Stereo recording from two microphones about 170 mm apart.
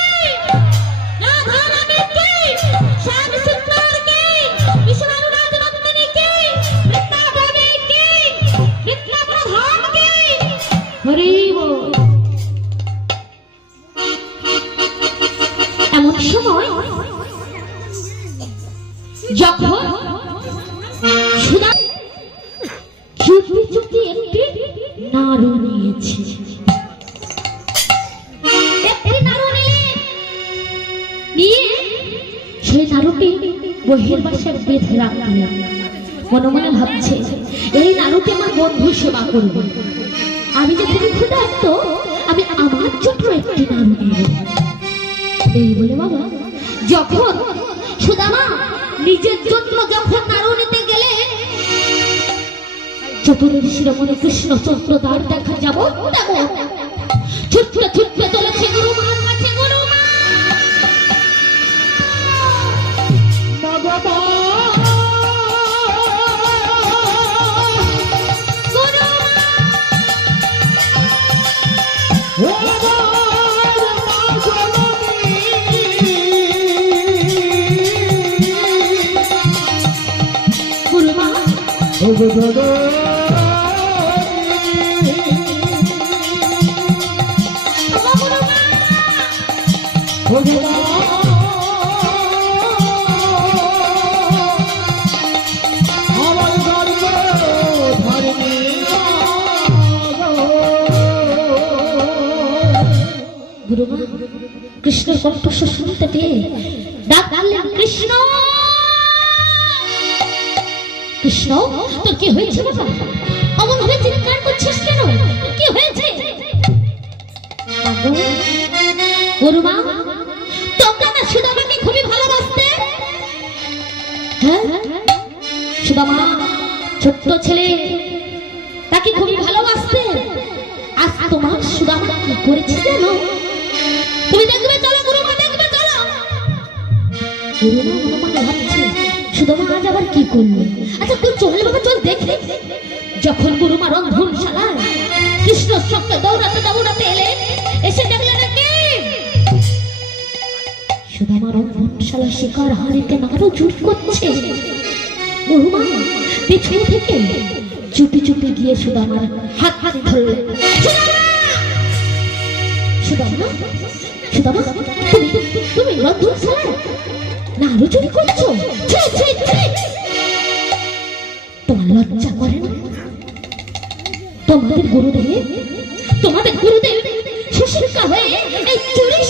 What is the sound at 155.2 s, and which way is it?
Music, 65° right (ahead or behind).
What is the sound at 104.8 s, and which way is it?
Music, 25° right (ahead or behind).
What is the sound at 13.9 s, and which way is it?
Music, 30° right (ahead or behind).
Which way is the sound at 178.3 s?
65° right (ahead or behind).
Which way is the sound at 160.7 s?
65° right (ahead or behind).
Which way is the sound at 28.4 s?
30° right (ahead or behind).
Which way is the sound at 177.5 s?
25° right (ahead or behind).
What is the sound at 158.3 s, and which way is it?
Speech, 70° right (ahead or behind).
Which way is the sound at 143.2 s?
65° right (ahead or behind).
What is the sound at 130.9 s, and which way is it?
Music, 25° right (ahead or behind).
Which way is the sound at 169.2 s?
65° right (ahead or behind).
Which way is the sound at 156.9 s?
65° right (ahead or behind).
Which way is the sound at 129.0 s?
25° right (ahead or behind).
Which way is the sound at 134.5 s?
25° right (ahead or behind).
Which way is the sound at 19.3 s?
30° right (ahead or behind).